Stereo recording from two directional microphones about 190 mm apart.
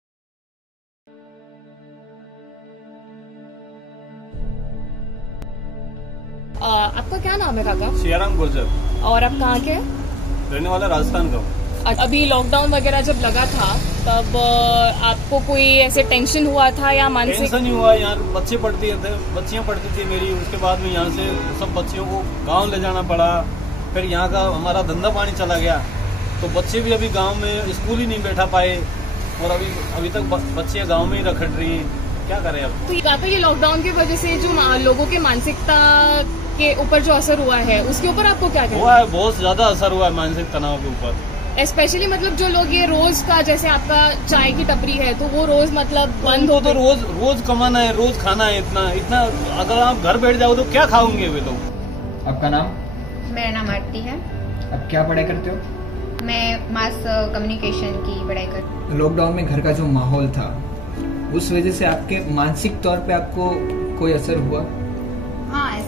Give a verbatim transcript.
आ, आपका क्या नाम है काका? सियाराम गुर्जर। और आप कहाँ के? रहने वाला राजस्थान का। अभी लॉकडाउन वगैरह जब लगा था तब आपको कोई ऐसे टेंशन हुआ था या मानसिक? टेंशन ही हुआ, यहाँ बच्चे पढ़ती थे, बच्चियाँ पढ़ती थी मेरी, उसके बाद में यहाँ से सब बच्चियों को गांव ले जाना पड़ा। फिर यहाँ का हमारा धंधा पानी चला गया, तो बच्चे भी अभी गांव में स्कूल ही नहीं बैठा पाए, और अभी अभी तक बच्चियाँ गांव में ही रखट रही हैं। क्या करें अब? तो काका ये लॉकडाउन की वजह से जो लोगों के मानसिकता के ऊपर जो असर हुआ है उसके ऊपर आपको क्या कहना हुआ है? बहुत ज्यादा असर हुआ है मानसिक तनाव के ऊपर। स्पेशली मतलब जो लोग ये रोज का, जैसे आपका चाय की टपरी है तो वो रोज मतलब बंद हो, तो रोज रोज कमाना है, रोज खाना है, इतना इतना अगर आप घर बैठ जाओ तो क्या खाओगे वे लोग? आपका नाम? मेरा नाम आरती है। आप क्या पढ़ाई करते हो? मैं मास कम्युनिकेशन की पढ़ाई करती हूँ। लॉकडाउन में घर का जो माहौल था उस वजह से आपके मानसिक तौर पे आपको कोई असर हुआ? हाँ।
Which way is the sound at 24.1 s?
Centre (ahead or behind).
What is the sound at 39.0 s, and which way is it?
Speech, centre (ahead or behind).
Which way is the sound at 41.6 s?
40° left (ahead or behind).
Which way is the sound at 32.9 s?
35° left (ahead or behind).